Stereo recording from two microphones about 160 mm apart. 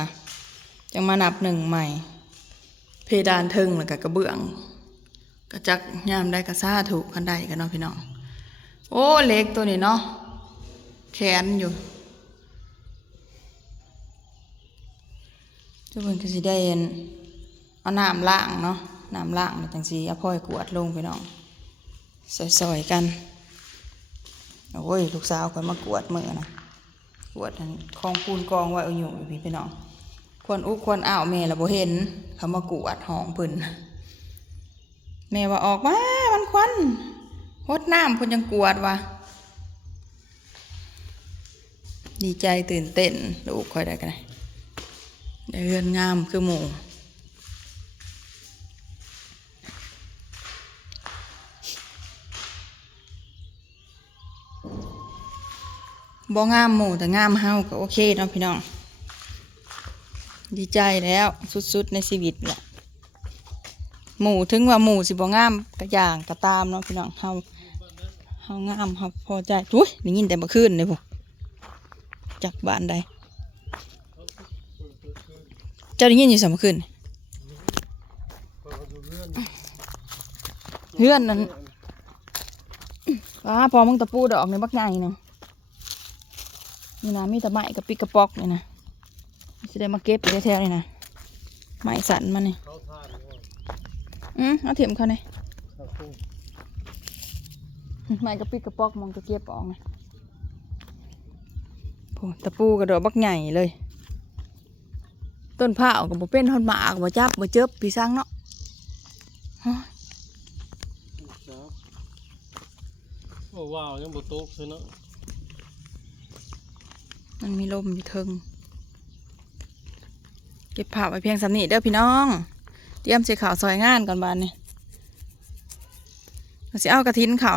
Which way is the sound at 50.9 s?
40° right (ahead or behind).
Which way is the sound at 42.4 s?
5° right (ahead or behind).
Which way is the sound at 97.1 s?
35° left (ahead or behind).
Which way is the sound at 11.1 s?
10° right (ahead or behind).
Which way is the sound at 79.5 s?
20° left (ahead or behind).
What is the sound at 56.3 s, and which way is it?
Speech, 10° right (ahead or behind).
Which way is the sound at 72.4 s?
35° right (ahead or behind).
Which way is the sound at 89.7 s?
50° left (ahead or behind).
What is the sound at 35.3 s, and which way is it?
Speech, 25° right (ahead or behind).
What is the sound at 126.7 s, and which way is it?
Speech, 15° right (ahead or behind).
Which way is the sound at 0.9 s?
25° right (ahead or behind).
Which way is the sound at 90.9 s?
10° left (ahead or behind).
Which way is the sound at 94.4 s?
55° left (ahead or behind).